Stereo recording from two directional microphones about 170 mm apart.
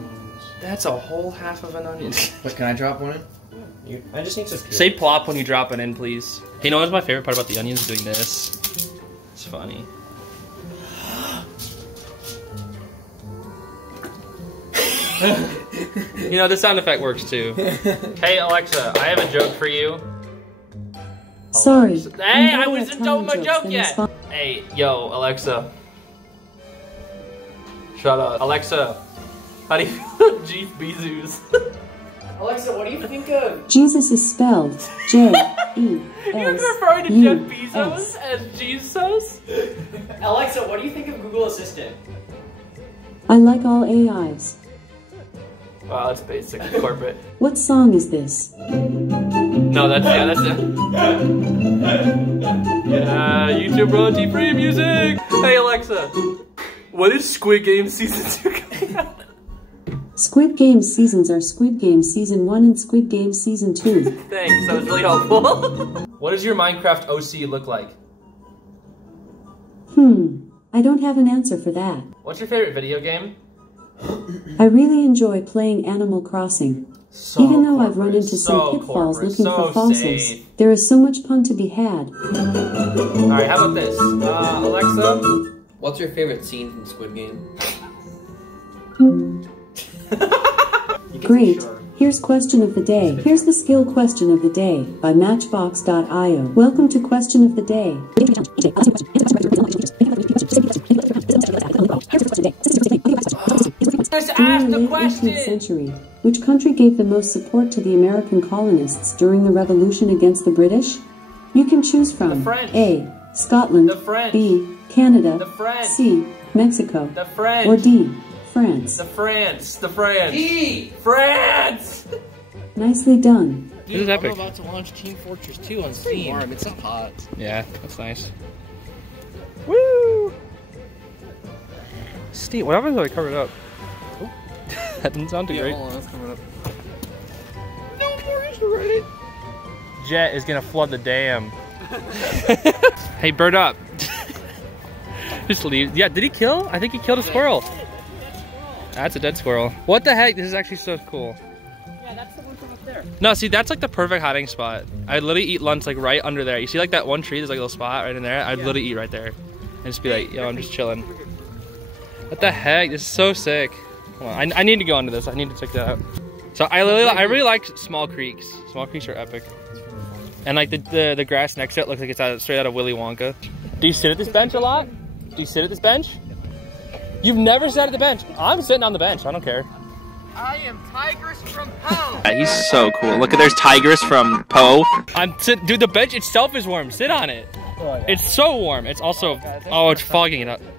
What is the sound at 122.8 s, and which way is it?
Speech, 10° left (ahead or behind).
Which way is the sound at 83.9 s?
10° left (ahead or behind).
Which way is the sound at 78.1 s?
20° right (ahead or behind).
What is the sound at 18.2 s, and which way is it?
Speech, centre (ahead or behind).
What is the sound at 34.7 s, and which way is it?
A woman's voice, 10° right (ahead or behind).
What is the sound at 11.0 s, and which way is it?
Snoring, 45° right (ahead or behind).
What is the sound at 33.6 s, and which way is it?
A woman's voice, 10° left (ahead or behind).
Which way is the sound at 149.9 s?
20° left (ahead or behind).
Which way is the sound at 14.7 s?
50° right (ahead or behind).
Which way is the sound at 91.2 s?
10° left (ahead or behind).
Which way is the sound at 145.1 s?
10° left (ahead or behind).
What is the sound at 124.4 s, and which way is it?
Speech, 50° left (ahead or behind).